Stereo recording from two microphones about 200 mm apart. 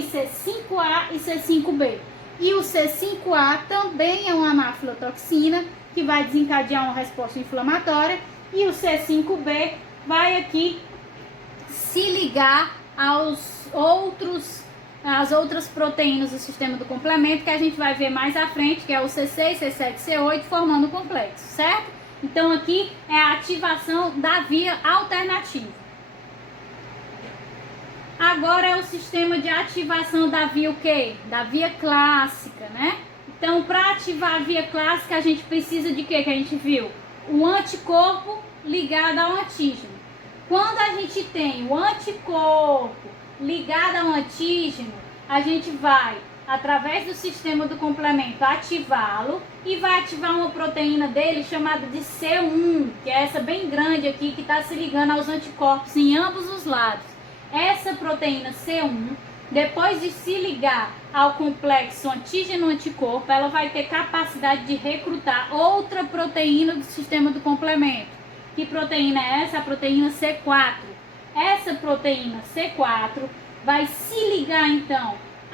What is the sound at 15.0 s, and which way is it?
A woman's voice, 15° left (ahead or behind).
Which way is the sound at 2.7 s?
15° left (ahead or behind).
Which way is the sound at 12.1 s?
15° left (ahead or behind).